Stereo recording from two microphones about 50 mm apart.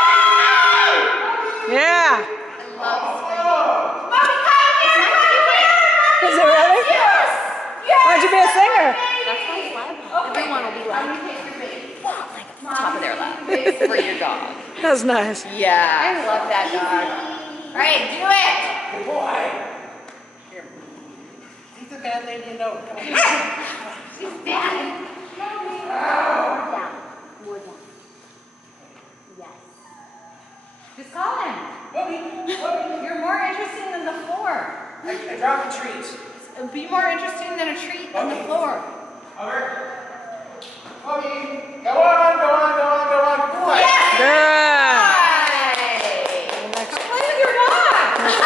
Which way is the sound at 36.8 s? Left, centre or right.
Left.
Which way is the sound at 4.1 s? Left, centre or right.
Centre.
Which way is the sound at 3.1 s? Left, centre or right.
Centre.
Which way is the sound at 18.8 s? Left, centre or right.
Centre.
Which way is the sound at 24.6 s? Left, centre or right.
Centre.